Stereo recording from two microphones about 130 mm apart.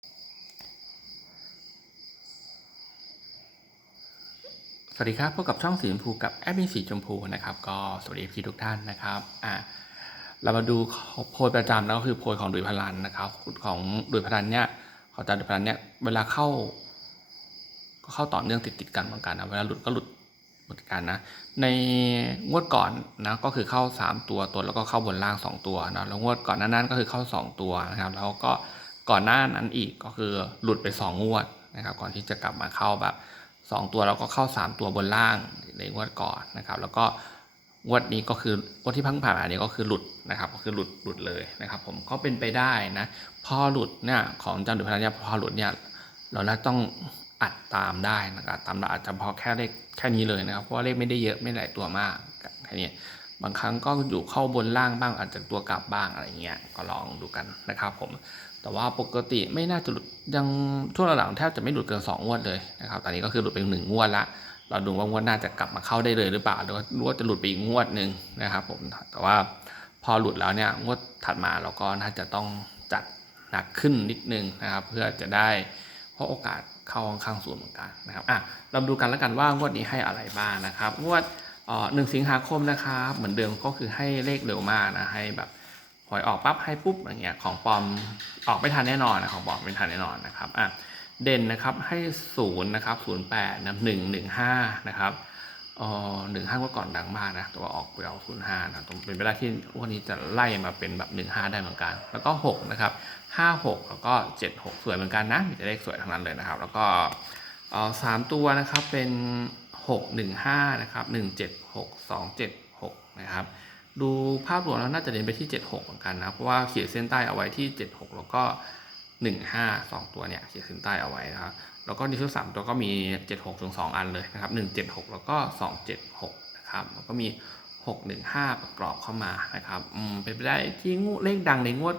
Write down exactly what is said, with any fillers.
สวัสดีครับพบกับช่องสีชมพูกับแอดมินสีชมพูนะครับก็สวัสดีพี่ทุกท่านนะครับอ่าเรามาดูโพยประจำแล้วก็คือโพยของดุยพลันนะครับของดุยพลันเนี่ยของอาจารย์ดุยพลันเนี่ยเวลาเข้าก็เข้าต่อเนื่องติดติดกันเหมือนกันนะเวลาหลุดก็หลุดเหมือนกันนะในงวดก่อนนะก็คือเข้าสามตัวตัวแล้วก็เข้าบนล่างสองตัวนะแล้วงวดก่อนนั้นก็คือเข้าสองตัวนะครับแล้วก็ก่อนหน้านั้นอีกก็คือหลุดไปสองงวดนะครับก่อนที่จะกลับมาเข้าแบบสองตัวแล้วก็เข้าสามตัวบนล่างในงวดก่อนนะครับแล้วก็งวดนี้ก็คืองวดที่พังผ่านมานี้ก็คือหลุดนะครับก็คือหลุดหลุดเลยนะครับผมก็เป็นไปได้นะพอหลุดเนี่ยของอาจารย์ดุยพลันเนี่ยพอหลุดเนี่ยเราน่าต้องอัดตามได้นะครับตามเราอาจจะพอแค่เลขแค่นี้เลยนะครับเพราะว่าเลขไม่ได้เยอะไม่หลายตัวมากแค่นี้บางครั้งก็อยู่เข้าบนล่างบ้างอาจจะตัวกลับบ้างอะไรเงี้ยก็ลองดูกันนะครับผมแต่ว่าปกติไม่น่าจะหลุดยังช่วงหลังแทบจะไม่หลุดเกินสองงวดเลยนะครับตอนนี้ก็คือหลุดไปหนึ่งงวดละเราดูว่างวดน่าจะกลับมาเข้าได้เลยหรือเปล่าหรือว่าจะหลุดไปอีกงวดหนึ่งนะครับผมแต่ว่าพอหลุดแล้วเนี่ยงวดถัดมาเราก็น่าจะต้องจัดหนักขึ้นนิดนึงนะครับเพื่อจะได้เพราะโอกาสเข้าข้างสูงเหมือนกันนะครับอ่ะเราดูกันแล้วกันว่างวดนี้ให้อะไรบ้างนะครับงวดหนึ่งสิงหาคมนะครับเหมือนเดิมก็คือให้เลขเร็วมากนะให้แบบหวยออกปั๊บให้ปุ๊บอย่างเงี้ยของปลอมออกไม่ทันแน่นอนนะของปลอมไม่ทันแน่นอนนะครับอ่ะเด่นนะครับให้ศูนย์นะครับศูนย์แปดนะหนึ่งหนึ่งห้านะครับอ๋อหนึ่งห้าก็ก่อนดังมากนะตัวออกไปเอาศูนย์ห้านะตรงเป็นไปได้ที่วันนี้จะไล่มาเป็นแบบหนึ่งห้าได้เหมือนกันแล้วก็หกนะครับห้าหกแล้วก็เจ็ดหกสวยเหมือนกันนะมีแต่เลขสวยทั้งนั้นเลยนะครับแล้วก็เอ่อสามตัวนะครับเป็นหกหนึ่งห้านะครับหนึ่งเจ็ดหกสองเจ็ดหกนะครับดูภาพรวมแล้วน่าจะเด่นไปที่เจ็ดหกเหมือนกันนะเพราะว่าขีดเส้นใต้เอาไว้ที่เจ็ดหกแล้วก็หนึ่งห้า สองตัวเนี่ยขีดเส้นใต้เอาไว้นะครับแล้วก็ในชุดสามตัวก็มีเจ็ดหกถึงสองอันเลยนะครับหนึ่งเจ็ดหกแล้วก็สองเจ็ดหกนะครับแล้วก็มีหกหนึ่งห้าประกอบเข้ามานะครับอืมเป็นไปได้ที่เลขดังในงวด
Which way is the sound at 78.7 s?
15° left (ahead or behind).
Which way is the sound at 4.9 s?
5° left (ahead or behind).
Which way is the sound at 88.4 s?
5° left (ahead or behind).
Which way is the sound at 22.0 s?
Centre (ahead or behind).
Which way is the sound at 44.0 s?
Centre (ahead or behind).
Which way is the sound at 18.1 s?
Centre (ahead or behind).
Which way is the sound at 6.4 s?
Centre (ahead or behind).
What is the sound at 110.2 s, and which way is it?
Speech, centre (ahead or behind).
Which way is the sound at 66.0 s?
Centre (ahead or behind).